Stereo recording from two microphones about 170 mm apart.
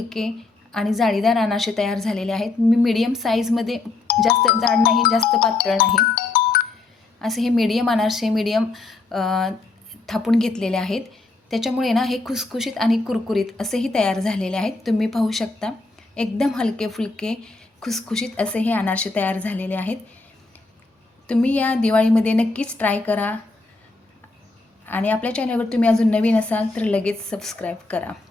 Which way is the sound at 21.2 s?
5° left (ahead or behind).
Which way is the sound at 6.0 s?
60° left (ahead or behind).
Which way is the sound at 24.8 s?
10° left (ahead or behind).